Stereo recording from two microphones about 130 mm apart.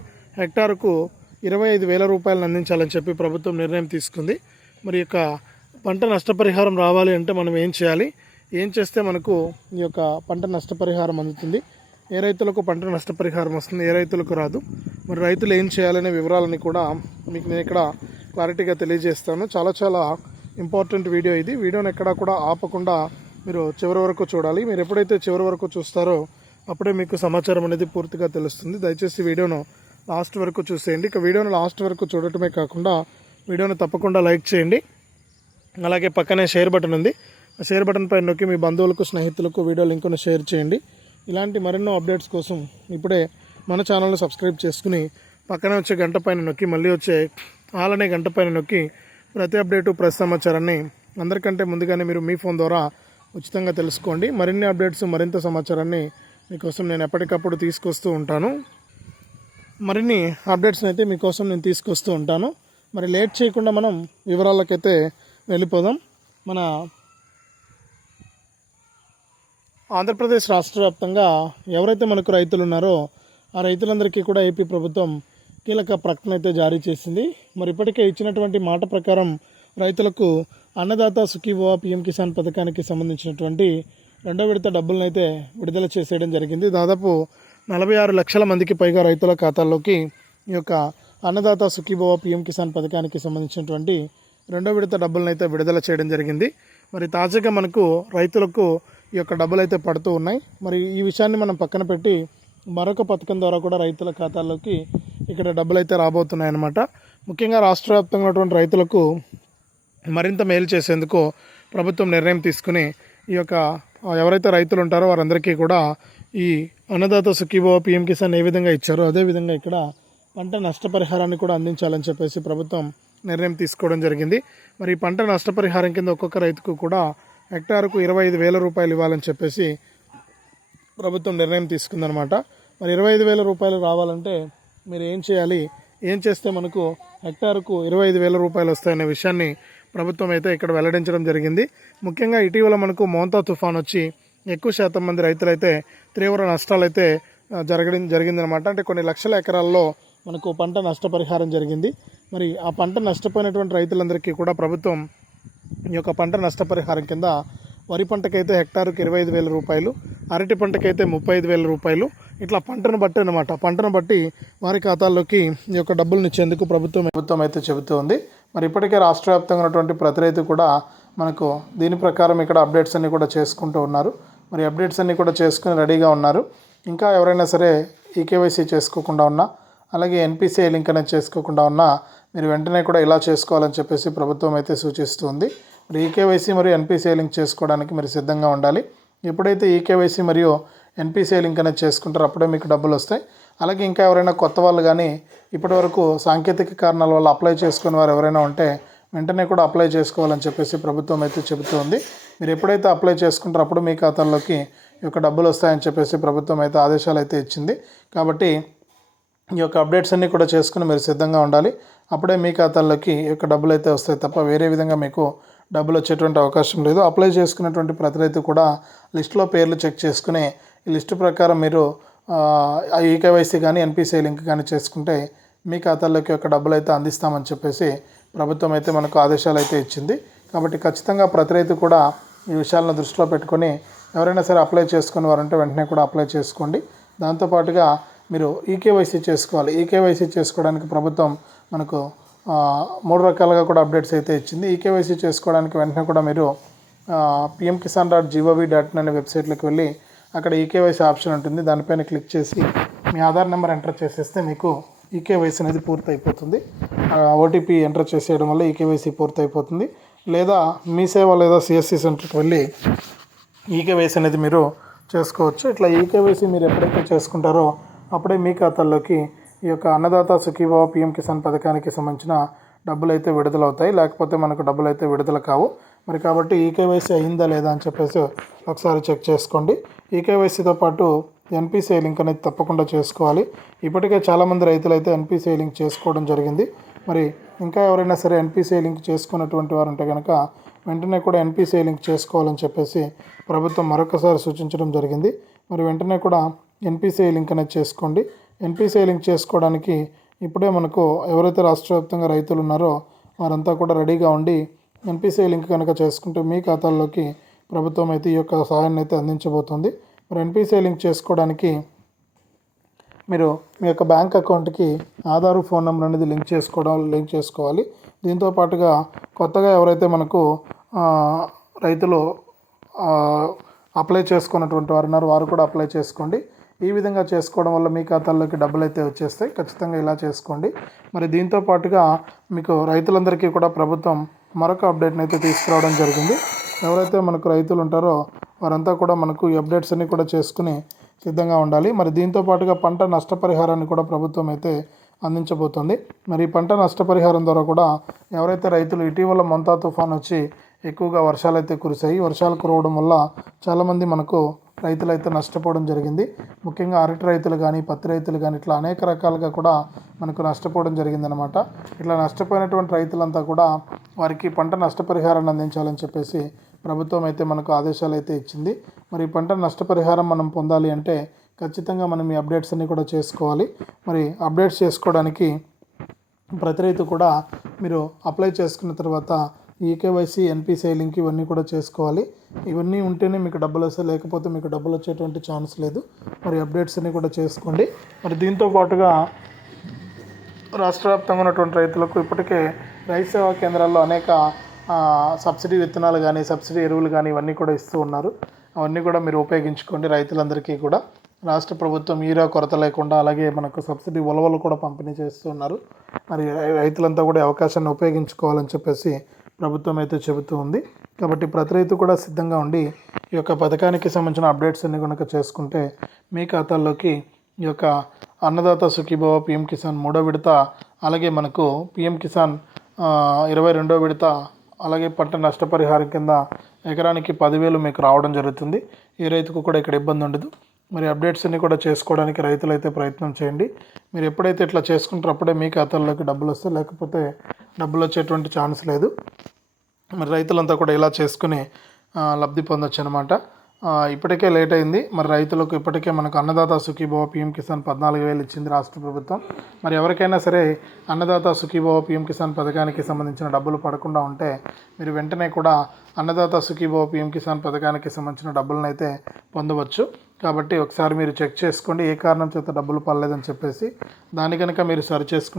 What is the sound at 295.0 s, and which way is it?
A woman's voice, 25° left (ahead or behind).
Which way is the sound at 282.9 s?
25° left (ahead or behind).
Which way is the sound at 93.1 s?
40° right (ahead or behind).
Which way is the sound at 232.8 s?
15° left (ahead or behind).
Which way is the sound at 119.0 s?
55° right (ahead or behind).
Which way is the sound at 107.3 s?
Centre (ahead or behind).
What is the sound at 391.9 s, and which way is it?
Speech, 5° right (ahead or behind).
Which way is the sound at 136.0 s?
15° right (ahead or behind).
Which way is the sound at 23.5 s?
25° right (ahead or behind).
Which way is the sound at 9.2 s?
30° right (ahead or behind).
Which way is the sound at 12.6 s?
20° right (ahead or behind).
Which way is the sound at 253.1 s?
10° right (ahead or behind).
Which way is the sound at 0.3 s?
15° right (ahead or behind).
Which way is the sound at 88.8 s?
15° left (ahead or behind).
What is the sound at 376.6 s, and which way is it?
Speech, 20° left (ahead or behind).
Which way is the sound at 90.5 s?
25° right (ahead or behind).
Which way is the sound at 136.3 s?
35° right (ahead or behind).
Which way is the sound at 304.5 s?
20° left (ahead or behind).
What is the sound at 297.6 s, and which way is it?
Speech, 5° right (ahead or behind).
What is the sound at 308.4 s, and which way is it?
Speech, 25° left (ahead or behind).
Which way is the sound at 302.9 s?
25° left (ahead or behind).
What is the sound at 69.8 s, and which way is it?
Speech, 20° right (ahead or behind).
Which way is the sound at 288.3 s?
10° right (ahead or behind).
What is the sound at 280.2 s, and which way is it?
A woman's voice, 20° left (ahead or behind).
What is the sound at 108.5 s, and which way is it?
Speech, 25° left (ahead or behind).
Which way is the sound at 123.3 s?
20° right (ahead or behind).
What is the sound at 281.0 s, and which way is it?
Speech, 5° right (ahead or behind).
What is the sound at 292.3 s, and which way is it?
Speech, 5° right (ahead or behind).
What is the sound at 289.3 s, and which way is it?
A woman's voice, 10° left (ahead or behind).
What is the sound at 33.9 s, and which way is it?
Speech, 15° right (ahead or behind).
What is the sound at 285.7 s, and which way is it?
Speech, 5° right (ahead or behind).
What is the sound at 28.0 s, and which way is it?
A man's voice, 25° right (ahead or behind).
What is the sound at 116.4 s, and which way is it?
Speech, centre (ahead or behind).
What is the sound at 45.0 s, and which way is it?
Speech, 25° right (ahead or behind).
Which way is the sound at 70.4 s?
45° right (ahead or behind).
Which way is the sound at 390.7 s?
20° right (ahead or behind).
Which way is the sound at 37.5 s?
20° right (ahead or behind).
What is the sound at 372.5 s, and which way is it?
Speech, 20° left (ahead or behind).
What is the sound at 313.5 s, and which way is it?
Speech, 10° left (ahead or behind).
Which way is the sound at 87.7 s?
20° right (ahead or behind).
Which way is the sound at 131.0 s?
35° right (ahead or behind).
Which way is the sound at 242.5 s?
15° left (ahead or behind).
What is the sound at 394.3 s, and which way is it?
Speech, 10° left (ahead or behind).